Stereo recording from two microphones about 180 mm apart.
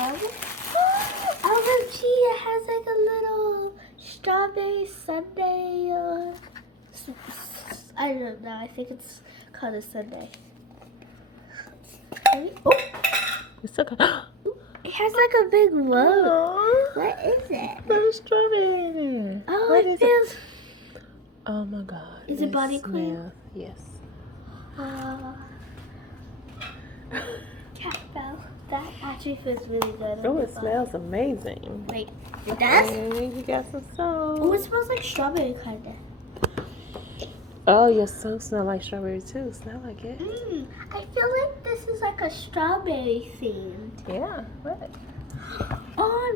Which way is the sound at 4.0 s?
35° right (ahead or behind).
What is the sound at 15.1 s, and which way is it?
A woman's voice, 60° right (ahead or behind).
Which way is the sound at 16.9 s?
55° right (ahead or behind).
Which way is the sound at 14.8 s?
40° right (ahead or behind).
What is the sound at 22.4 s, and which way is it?
A woman's voice, 45° right (ahead or behind).